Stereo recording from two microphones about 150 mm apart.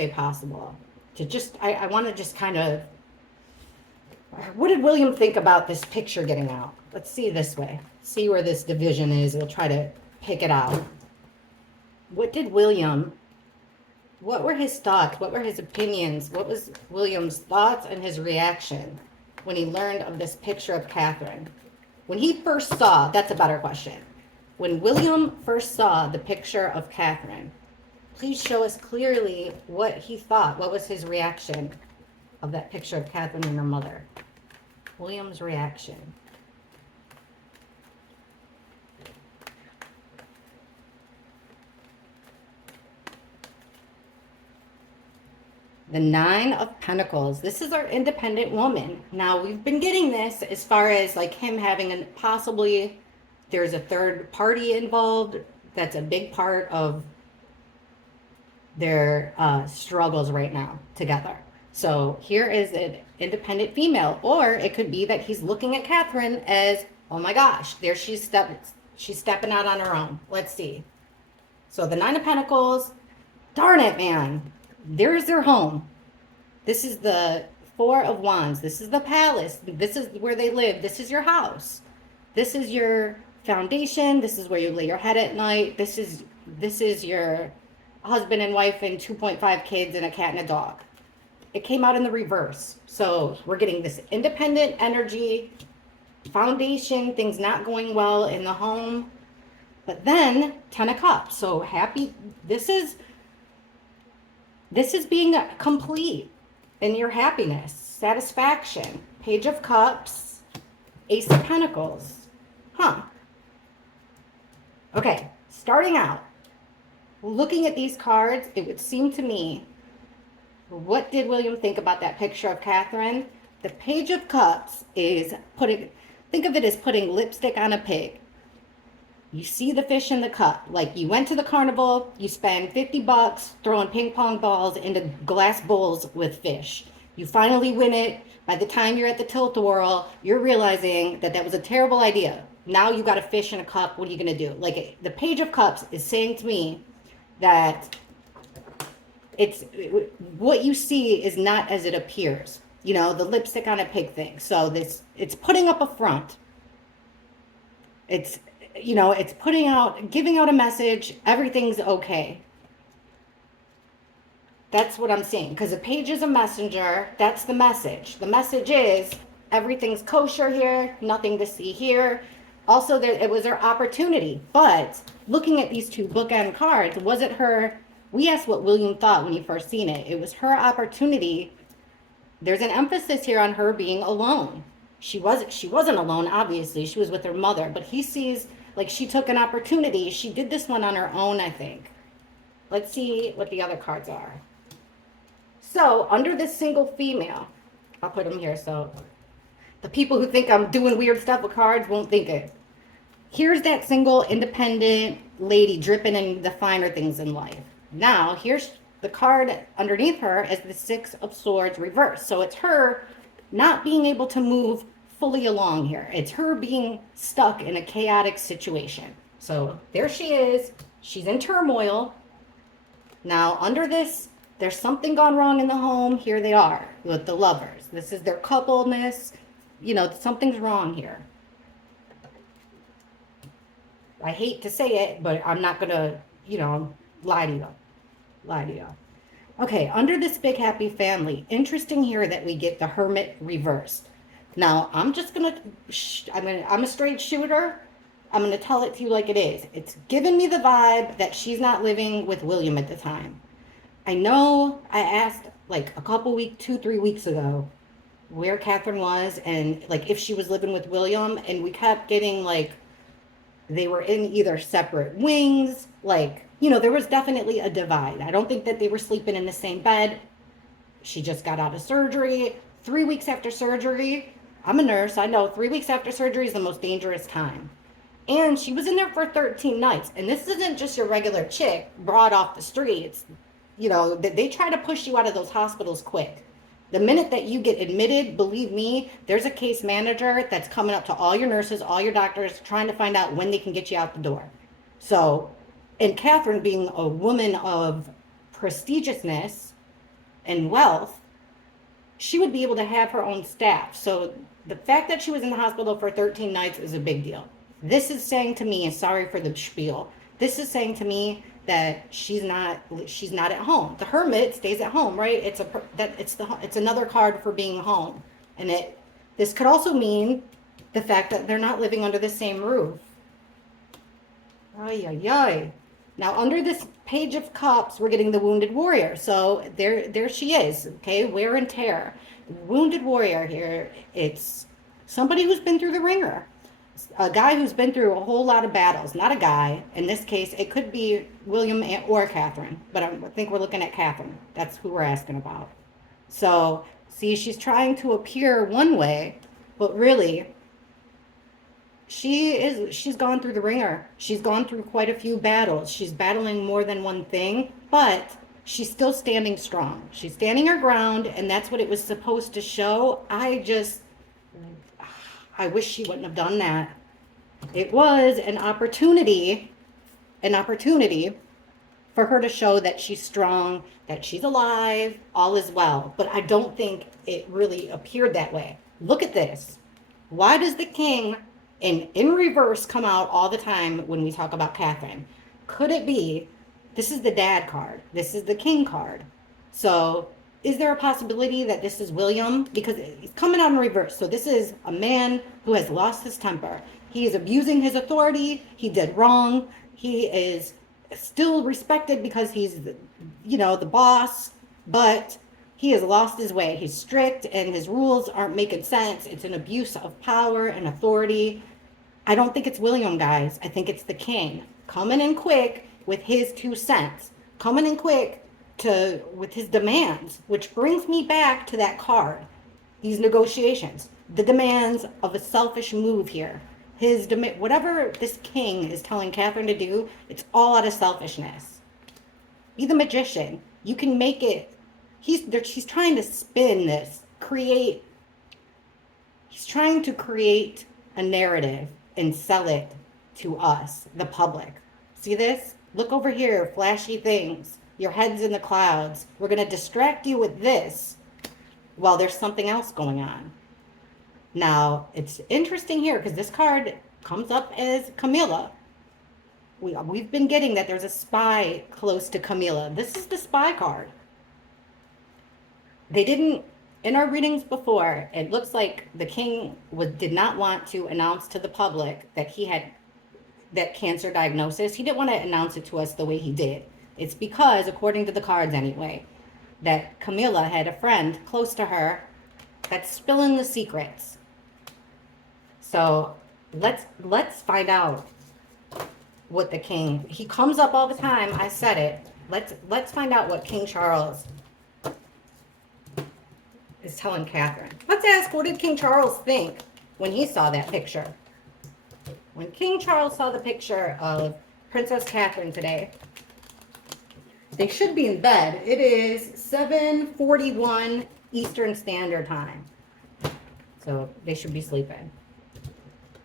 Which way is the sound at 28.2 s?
40° left (ahead or behind).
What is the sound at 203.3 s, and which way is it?
Speech, 55° left (ahead or behind).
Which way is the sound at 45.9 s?
55° left (ahead or behind).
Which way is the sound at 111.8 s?
45° left (ahead or behind).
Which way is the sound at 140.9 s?
45° left (ahead or behind).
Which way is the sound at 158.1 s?
50° left (ahead or behind).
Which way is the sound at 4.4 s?
50° left (ahead or behind).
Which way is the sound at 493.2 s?
55° left (ahead or behind).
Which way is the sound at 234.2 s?
50° left (ahead or behind).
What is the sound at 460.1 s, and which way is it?
A woman's voice, 50° left (ahead or behind).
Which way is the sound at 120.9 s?
45° left (ahead or behind).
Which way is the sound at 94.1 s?
60° left (ahead or behind).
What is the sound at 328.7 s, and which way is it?
A woman's voice, 50° left (ahead or behind).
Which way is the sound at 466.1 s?
50° left (ahead or behind).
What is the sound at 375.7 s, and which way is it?
A woman's voice, 45° left (ahead or behind).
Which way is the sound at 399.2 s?
45° left (ahead or behind).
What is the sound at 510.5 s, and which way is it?
A woman's voice, 55° left (ahead or behind).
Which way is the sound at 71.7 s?
45° left (ahead or behind).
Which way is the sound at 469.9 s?
50° left (ahead or behind).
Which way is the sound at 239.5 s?
50° left (ahead or behind).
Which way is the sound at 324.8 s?
45° left (ahead or behind).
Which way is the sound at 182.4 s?
50° left (ahead or behind).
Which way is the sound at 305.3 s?
50° left (ahead or behind).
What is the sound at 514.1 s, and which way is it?
A woman's voice, 50° left (ahead or behind).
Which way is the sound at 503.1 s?
55° left (ahead or behind).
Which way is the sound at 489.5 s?
50° left (ahead or behind).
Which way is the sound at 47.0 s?
55° left (ahead or behind).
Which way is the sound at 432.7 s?
50° left (ahead or behind).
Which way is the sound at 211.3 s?
50° left (ahead or behind).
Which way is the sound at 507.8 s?
75° left (ahead or behind).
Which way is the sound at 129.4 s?
45° left (ahead or behind).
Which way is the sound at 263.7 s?
50° left (ahead or behind).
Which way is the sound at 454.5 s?
50° left (ahead or behind).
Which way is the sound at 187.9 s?
45° left (ahead or behind).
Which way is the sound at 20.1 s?
40° left (ahead or behind).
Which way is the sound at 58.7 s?
45° left (ahead or behind).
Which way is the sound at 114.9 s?
45° left (ahead or behind).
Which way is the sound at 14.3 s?
40° left (ahead or behind).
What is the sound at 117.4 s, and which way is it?
A woman's voice, 45° left (ahead or behind).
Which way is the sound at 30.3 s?
40° left (ahead or behind).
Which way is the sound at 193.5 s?
50° left (ahead or behind).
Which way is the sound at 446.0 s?
50° left (ahead or behind).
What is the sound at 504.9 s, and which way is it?
Speech, 65° left (ahead or behind).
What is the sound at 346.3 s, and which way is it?
A woman's voice, 45° left (ahead or behind).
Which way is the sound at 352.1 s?
50° left (ahead or behind).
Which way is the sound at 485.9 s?
50° left (ahead or behind).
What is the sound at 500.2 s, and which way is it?
A woman's voice, 60° left (ahead or behind).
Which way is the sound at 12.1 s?
45° left (ahead or behind).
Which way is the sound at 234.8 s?
50° left (ahead or behind).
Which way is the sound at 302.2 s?
50° left (ahead or behind).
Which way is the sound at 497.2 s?
70° left (ahead or behind).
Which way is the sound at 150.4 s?
50° left (ahead or behind).